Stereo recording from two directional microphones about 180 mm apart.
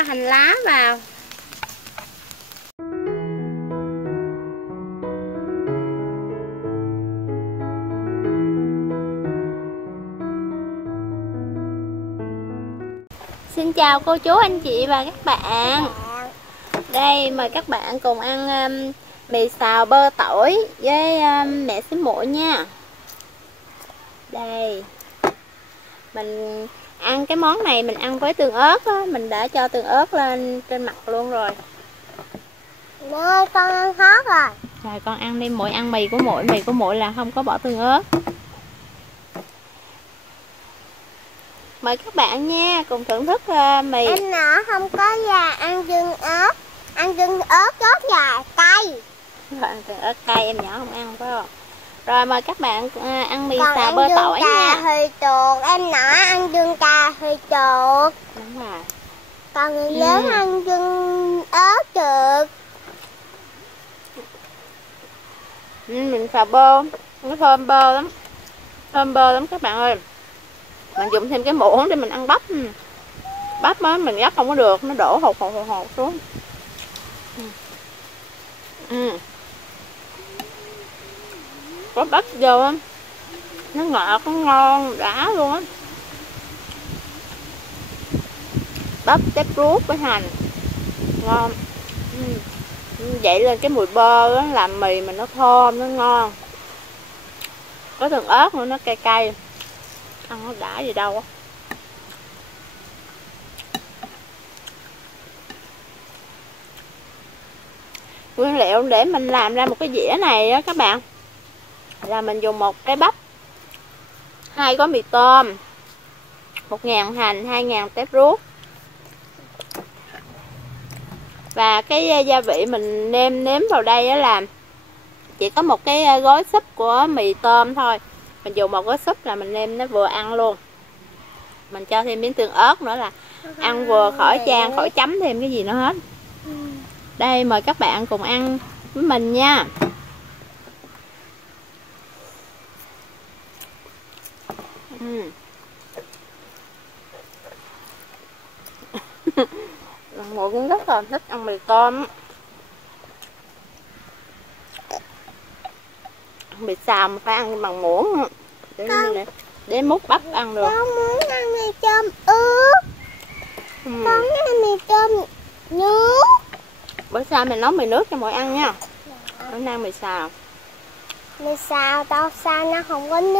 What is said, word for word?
hành lá vào. Xin chào cô chú, anh chị và các bạn. Đây mời các bạn cùng ăn um, mì xào bơ tỏi với um, mẹ xíu muội nha. Đây, mình ăn cái món này mình ăn với tương ớt á, mình đã cho tương ớt lên trên mặt luôn rồi. Muội ơi, con ăn hết rồi. Rồi con ăn đi, muội ăn mì của muội, mì của muội là không có bỏ tương ớt. Mời các bạn nha, cùng thưởng thức uh, mì. Em nó không có già ăn tương ớt, ăn tương ớt rất là cay. Rồi ăn tương ớt cay em nhỏ không ăn phải không? Rồi mời các bạn uh, ăn mì còn xào bơ tỏi nha. Hơi chuột, em nhỏ ăn tương cà hơi chuột. Đúng rồi. Còn người lớn ừ. ăn tương ớt chuột. Ừ, mình xào bơ, nó thơm bơ lắm, thơm bơ lắm các bạn ơi. Mình dùng thêm cái muỗng để mình ăn bắp. Bắp á mình gắp không có được, nó đổ hột hột hột, hột xuống. Ừ. Có bắp vô á, nó ngọt, nó ngon, đã luôn á. Bắp tép ruốc với hành, ngon. Ừ. Vậy lên cái mùi bơ á, làm mì mình nó thơm, nó ngon. Có tương ớt nữa, nó cay cay. Ăn nó đã gì đâu á. Nguyên liệu để mình làm ra một cái dĩa này á các bạn, là mình dùng một cái bắp, hai gói mì tôm, một ngàn hành, hai ngàn tép ruốc. Và cái gia vị mình nêm nếm vào đây á là chỉ có một cái gói súp của mì tôm thôi. Mình dùng một gói súp là mình nêm nó vừa ăn luôn. Mình cho thêm miếng tương ớt nữa là ăn vừa, khỏi chan, khỏi chấm thêm cái gì nữa hết. Đây mời các bạn cùng ăn với mình nha. Ừ. Muội cũng rất là thích ăn mì tôm. Mì xào mà phải ăn bằng muỗng để, để, để múc bắp ăn được. Con muốn ăn mì tôm ướt. Ừ. Con ăn mì tôm nước. Bữa sau mình nấu mì nước cho mọi ăn nha. Bữa nay mì xào. Mì xào tao sao nó không có nước.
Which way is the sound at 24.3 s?
15° right (ahead or behind).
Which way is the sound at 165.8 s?
20° left (ahead or behind).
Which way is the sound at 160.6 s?
15° left (ahead or behind).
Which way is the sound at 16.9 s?
10° right (ahead or behind).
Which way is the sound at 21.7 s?
15° right (ahead or behind).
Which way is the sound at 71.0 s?
10° right (ahead or behind).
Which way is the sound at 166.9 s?
5° right (ahead or behind).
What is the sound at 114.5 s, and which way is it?
Speech, 10° right (ahead or behind).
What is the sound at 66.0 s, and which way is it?
Speech, 10° right (ahead or behind).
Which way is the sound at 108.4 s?
10° right (ahead or behind).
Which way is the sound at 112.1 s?
10° right (ahead or behind).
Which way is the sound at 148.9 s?
10° right (ahead or behind).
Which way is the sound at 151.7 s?
10° right (ahead or behind).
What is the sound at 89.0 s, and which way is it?
Speech, 10° right (ahead or behind).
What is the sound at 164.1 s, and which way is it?
Speech, 15° left (ahead or behind).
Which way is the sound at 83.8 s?
10° right (ahead or behind).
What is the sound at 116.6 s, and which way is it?
Speech, 10° right (ahead or behind).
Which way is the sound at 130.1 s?
10° right (ahead or behind).